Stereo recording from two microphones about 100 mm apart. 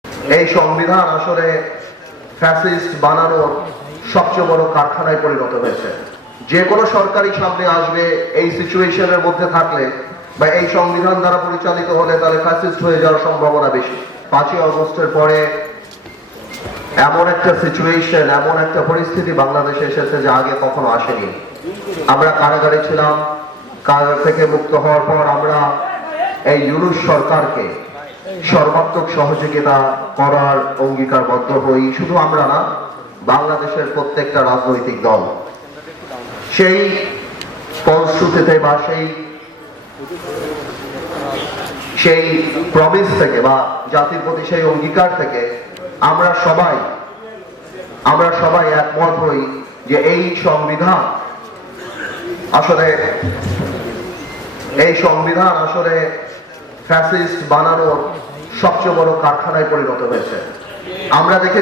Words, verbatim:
এই সংবিধান আসলে ফ্যাসিস্ট বানানোর সবচেয়ে বড় কারখানায় পরিণত হয়েছে। যে কোনো সরকারি সামনে আসবে এই সিচুয়েশনের মধ্যে থাকলে বা এই সংবিধান দ্বারা পরিচালিত হলে তাহলে ফ্যাসিস্ট হয়ে যাওয়ার সম্ভাবনা বেশি। পাঁচই আগস্টের পরে এমন একটা সিচুয়েশন, এমন একটা পরিস্থিতি বাংলাদেশে এসেছে যা আগে কখনো আসেনি। আমরা কারাগারে ছিলাম, কারাগার থেকে মুক্ত হওয়ার পর আমরা এই ইউনূস সরকারকে সর্বাত্মক সহযোগিতা করার অঙ্গীকারবদ্ধ হই। শুধু আমরা না, বাংলাদেশের প্রত্যেকটা রাজনৈতিক দল সেই ফলশ্রুতিতে বা সেই সেই প্রমিস থেকে বা জাতির প্রতি সেই অঙ্গীকার থেকে আমরা সবাই আমরা সবাই একমত হই যে এই সংবিধান আসলে এই সংবিধান আসলে ফ্যাসিস্ট বানানোর সবচেয়ে বড় কারখানায় পরিণত হয়েছে। আমরা দেখে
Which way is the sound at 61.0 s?
30° left (ahead or behind).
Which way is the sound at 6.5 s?
30° left (ahead or behind).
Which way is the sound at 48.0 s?
35° left (ahead or behind).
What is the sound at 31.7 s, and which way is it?
A man's voice, 30° left (ahead or behind).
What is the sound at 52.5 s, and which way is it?
A man's voice, 30° left (ahead or behind).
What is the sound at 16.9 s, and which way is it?
A man's voice, 30° left (ahead or behind).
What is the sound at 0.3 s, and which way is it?
A man's voice, 30° left (ahead or behind).